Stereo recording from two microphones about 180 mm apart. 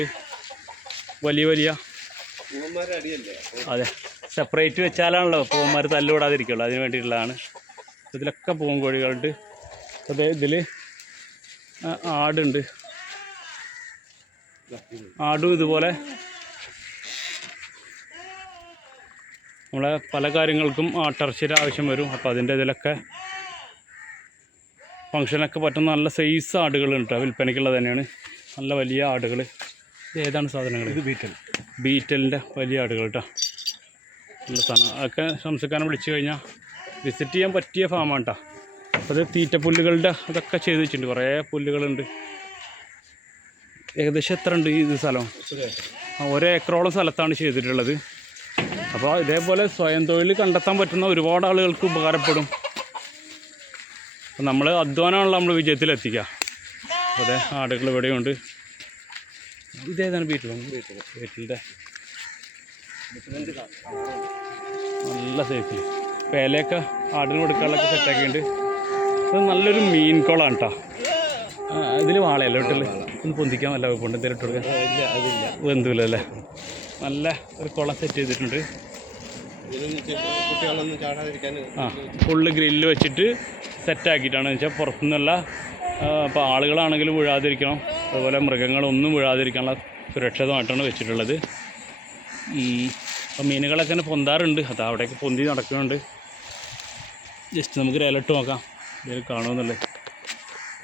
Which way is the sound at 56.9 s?
35° left (ahead or behind).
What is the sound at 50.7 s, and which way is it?
Speech, 10° right (ahead or behind).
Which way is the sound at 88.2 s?
15° right (ahead or behind).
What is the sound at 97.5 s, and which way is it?
Speech, 45° left (ahead or behind).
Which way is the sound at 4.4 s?
15° right (ahead or behind).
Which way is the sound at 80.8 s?
35° right (ahead or behind).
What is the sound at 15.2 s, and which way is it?
Speech, 15° right (ahead or behind).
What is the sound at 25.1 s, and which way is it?
Speech, 10° right (ahead or behind).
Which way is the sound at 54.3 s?
5° right (ahead or behind).